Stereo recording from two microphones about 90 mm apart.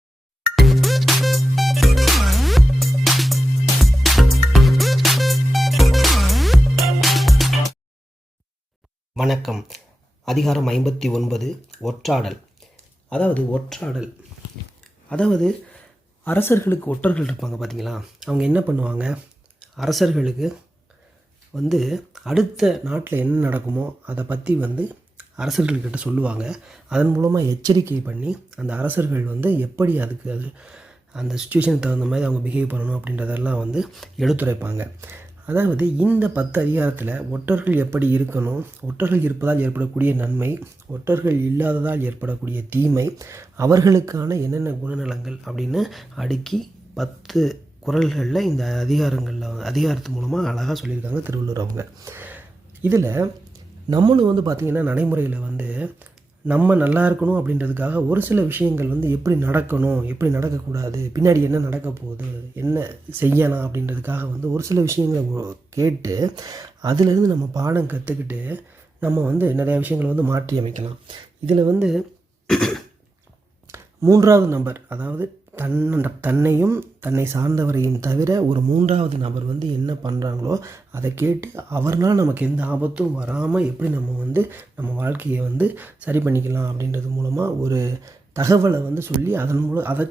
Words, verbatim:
வணக்கம். அதிகாரம் ஐம்பத்தி ஒன்பது ஒற்றாடல். அதாவது ஒற்றாடல் அதாவது அரசர்களுக்கு ஒற்றர்கள் இருப்பாங்க பார்த்தீங்களா. அவங்க என்ன பண்ணுவாங்க, அரசர்களுக்கு வந்து அடுத்த நாட்டில் என்ன நடக்குமோ அதை பற்றி வந்து அரசர்கள்கிட்ட சொல்லுவாங்க. அதன் மூலமாக எச்சரிக்கை பண்ணி அந்த அரசர்கள் வந்து எப்படி அதுக்கு அது அந்த சுச்சுவேஷனுக்கு தகுந்த மாதிரி அவங்க பிஹேவ் பண்ணணும் அப்படின்றதெல்லாம் வந்து எடுத்துரைப்பாங்க. அதாவது இந்த பத்து அதிகாரத்தில் ஒற்றர்கள் எப்படி இருக்கணும், ஒற்றர்கள் இருப்பதால் ஏற்படக்கூடிய நன்மை, ஒற்றர்கள் இல்லாததால் ஏற்படக்கூடிய தீமை, அவர்களுக்கான என்னென்ன குணநலங்கள் அப்படின்னு அடுக்கி பத்து குறள்களில் இந்த அதிகாரங்களில் அதிகாரத்து மூலமாக அழகாக சொல்லியிருக்காங்க திருவள்ளுவர் அவங்க. இதில் நம்மளும் வந்து பார்த்திங்கன்னா நடைமுறையில் வந்து நம்ம நல்லா இருக்கணும் அப்படின்றதுக்காக ஒரு சில விஷயங்கள் வந்து எப்படி நடக்கணும், எப்படி நடக்கக்கூடாது, பின்னாடி என்ன நடக்க போகுது, என்ன செய்யலாம் அப்படின்றதுக்காக வந்து ஒரு சில விஷயங்களை கேட்டு அதிலிருந்து நம்ம பாடம் கற்றுக்கிட்டு நம்ம வந்து நிறையா விஷயங்களை வந்து மாற்றி அமைக்கலாம். இதில் வந்து மூன்றாவது நபர், அதாவது தன் தன்னையும் தன்னை சார்ந்தவரையும் தவிர ஒரு மூன்றாவது நபர் வந்து என்ன பண்ணுறாங்களோ அதை கேட்டு அவர்னால் நமக்கு எந்த ஆபத்தும் வராமல் எப்படி நம்ம வந்து நம்ம வாழ்க்கையை வந்து சரி பண்ணிக்கலாம் அப்படின்றது மூலமாக ஒரு தகவலை வந்து சொல்லி அதன் மூலம் அதை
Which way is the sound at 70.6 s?
70° right (ahead or behind).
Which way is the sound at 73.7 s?
35° right (ahead or behind).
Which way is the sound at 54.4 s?
35° right (ahead or behind).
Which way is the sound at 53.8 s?
55° right (ahead or behind).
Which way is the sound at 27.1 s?
30° right (ahead or behind).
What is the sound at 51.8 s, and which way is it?
Speech, 25° right (ahead or behind).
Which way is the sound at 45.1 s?
5° right (ahead or behind).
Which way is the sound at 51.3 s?
35° right (ahead or behind).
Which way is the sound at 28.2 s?
10° right (ahead or behind).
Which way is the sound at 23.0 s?
20° right (ahead or behind).